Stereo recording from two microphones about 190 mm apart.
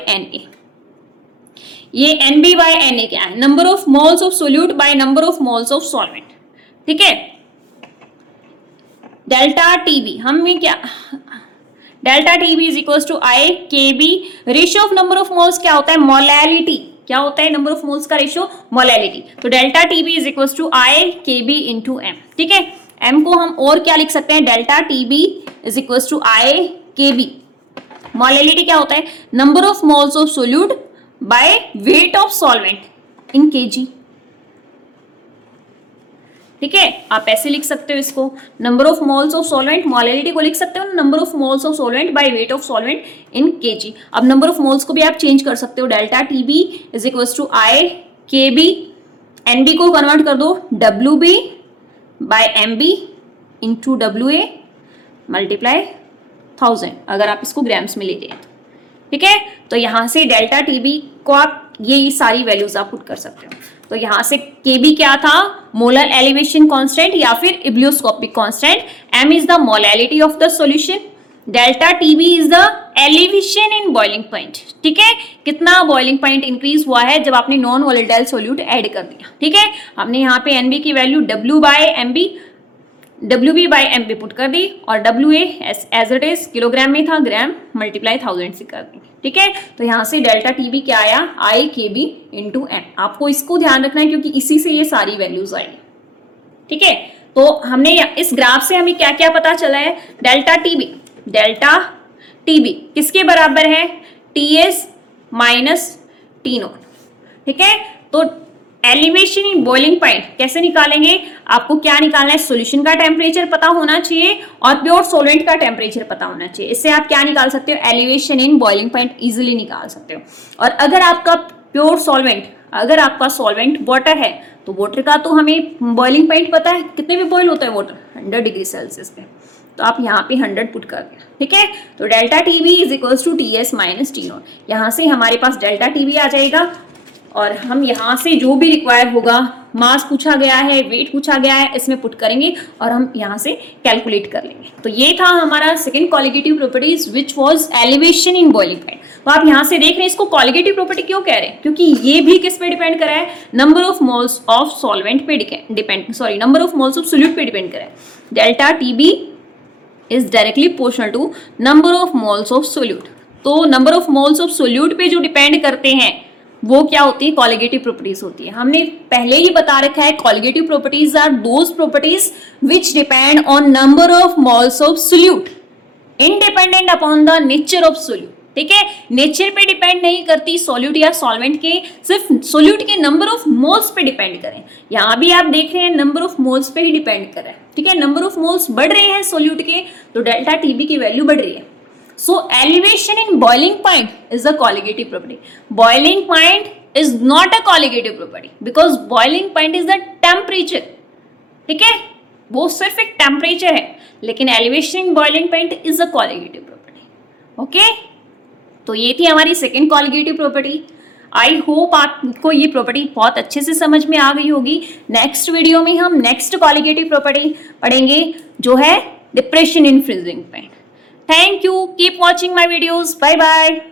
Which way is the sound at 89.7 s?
15° left (ahead or behind).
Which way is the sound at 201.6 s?
5° left (ahead or behind).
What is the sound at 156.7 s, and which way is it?
A woman's voice, 10° left (ahead or behind).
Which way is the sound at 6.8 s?
Centre (ahead or behind).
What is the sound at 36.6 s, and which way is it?
A woman's voice, 5° right (ahead or behind).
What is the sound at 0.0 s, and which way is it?
A woman's voice, 25° right (ahead or behind).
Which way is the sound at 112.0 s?
10° left (ahead or behind).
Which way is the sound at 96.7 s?
30° left (ahead or behind).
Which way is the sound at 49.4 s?
15° right (ahead or behind).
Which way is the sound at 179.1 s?
Centre (ahead or behind).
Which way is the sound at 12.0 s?
5° right (ahead or behind).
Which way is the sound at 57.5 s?
5° left (ahead or behind).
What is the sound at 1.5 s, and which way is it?
A woman's voice, 25° right (ahead or behind).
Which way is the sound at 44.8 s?
20° right (ahead or behind).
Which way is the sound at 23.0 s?
15° right (ahead or behind).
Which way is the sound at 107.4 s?
15° left (ahead or behind).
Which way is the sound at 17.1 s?
10° left (ahead or behind).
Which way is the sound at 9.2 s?
25° right (ahead or behind).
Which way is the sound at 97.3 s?
15° left (ahead or behind).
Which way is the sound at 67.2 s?
15° left (ahead or behind).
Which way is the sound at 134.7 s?
15° left (ahead or behind).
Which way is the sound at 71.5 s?
5° right (ahead or behind).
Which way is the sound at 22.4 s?
Centre (ahead or behind).